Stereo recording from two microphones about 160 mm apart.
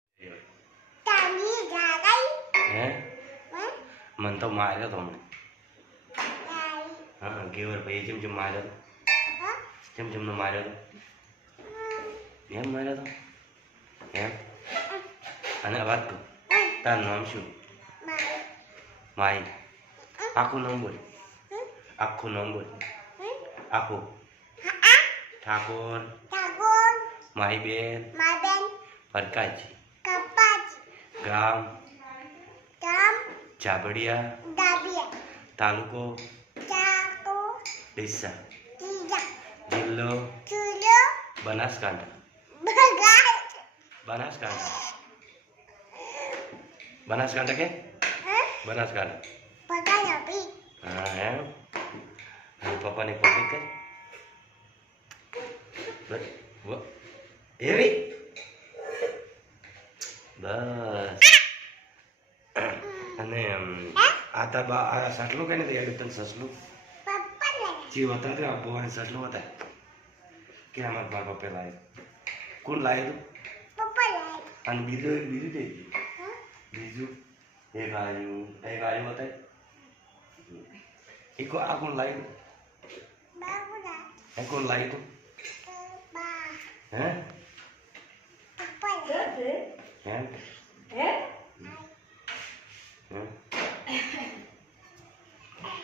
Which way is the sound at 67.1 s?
10° left (ahead or behind).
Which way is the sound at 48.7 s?
10° right (ahead or behind).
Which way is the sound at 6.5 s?
15° left (ahead or behind).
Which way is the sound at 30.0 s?
15° left (ahead or behind).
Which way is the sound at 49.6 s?
15° left (ahead or behind).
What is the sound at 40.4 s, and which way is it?
Child singing, 15° left (ahead or behind).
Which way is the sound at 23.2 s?
10° left (ahead or behind).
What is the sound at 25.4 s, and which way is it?
Speech, 5° right (ahead or behind).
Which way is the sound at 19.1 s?
10° right (ahead or behind).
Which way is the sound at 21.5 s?
10° left (ahead or behind).